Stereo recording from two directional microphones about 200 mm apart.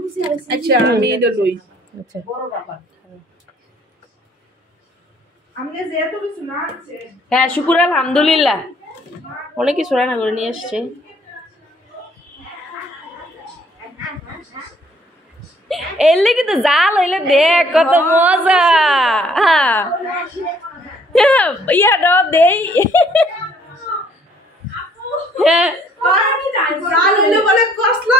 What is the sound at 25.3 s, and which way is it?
A woman's voice, 5° right (ahead or behind).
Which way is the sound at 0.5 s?
55° right (ahead or behind).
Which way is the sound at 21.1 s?
5° left (ahead or behind).